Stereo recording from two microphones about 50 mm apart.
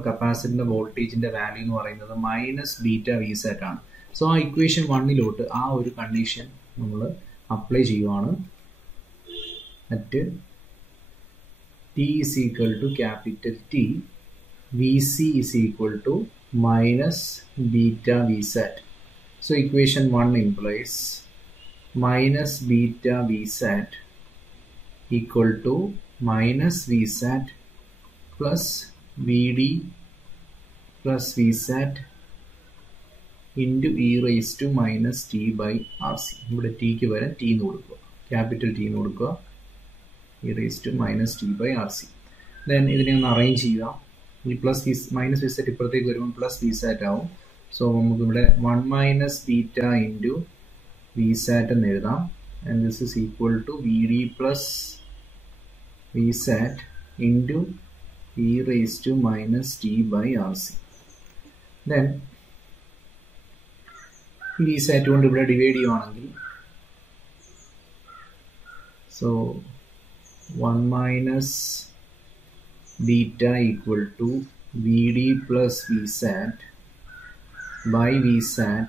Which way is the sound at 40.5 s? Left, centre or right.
Centre.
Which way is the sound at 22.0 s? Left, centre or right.
Left.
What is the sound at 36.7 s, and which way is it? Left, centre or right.
Speech, left.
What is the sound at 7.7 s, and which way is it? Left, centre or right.
Speech, left.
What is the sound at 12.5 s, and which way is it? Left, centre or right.
Speech, left.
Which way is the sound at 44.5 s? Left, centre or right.
Centre.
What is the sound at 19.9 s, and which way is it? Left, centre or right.
Speech, centre.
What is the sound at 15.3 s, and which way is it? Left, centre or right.
Speech, centre.